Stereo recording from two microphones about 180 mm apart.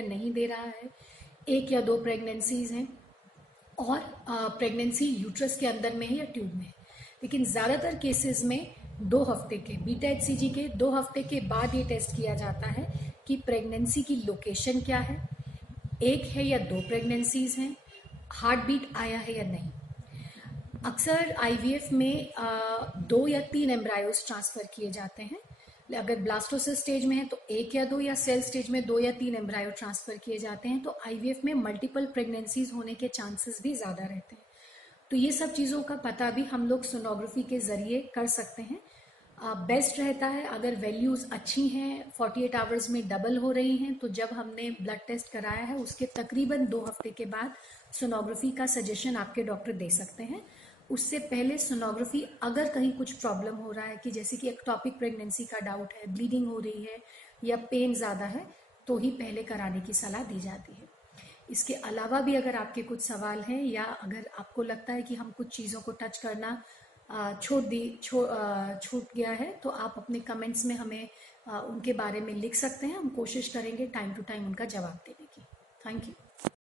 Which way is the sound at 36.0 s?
10° left (ahead or behind).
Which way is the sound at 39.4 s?
5° left (ahead or behind).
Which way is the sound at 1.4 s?
5° left (ahead or behind).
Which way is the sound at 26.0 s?
5° left (ahead or behind).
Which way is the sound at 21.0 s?
5° left (ahead or behind).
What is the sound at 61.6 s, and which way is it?
A woman's voice, 5° left (ahead or behind).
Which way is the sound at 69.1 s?
10° left (ahead or behind).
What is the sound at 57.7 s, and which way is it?
A woman's voice, 5° left (ahead or behind).